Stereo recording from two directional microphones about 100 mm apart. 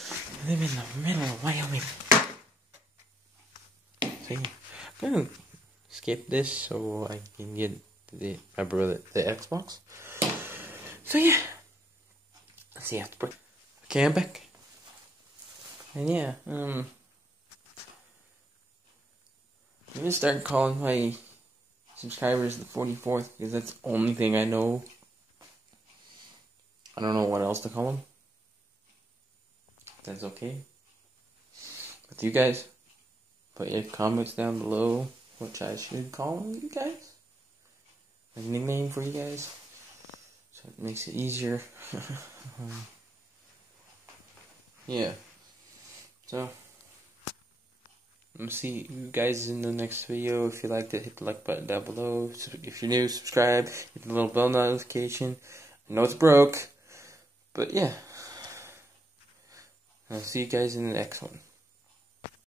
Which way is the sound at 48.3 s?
25° right (ahead or behind).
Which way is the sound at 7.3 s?
20° right (ahead or behind).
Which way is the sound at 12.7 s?
20° right (ahead or behind).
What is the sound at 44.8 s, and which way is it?
Speech, 45° right (ahead or behind).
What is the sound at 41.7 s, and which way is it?
Speech, 25° right (ahead or behind).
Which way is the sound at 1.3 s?
25° right (ahead or behind).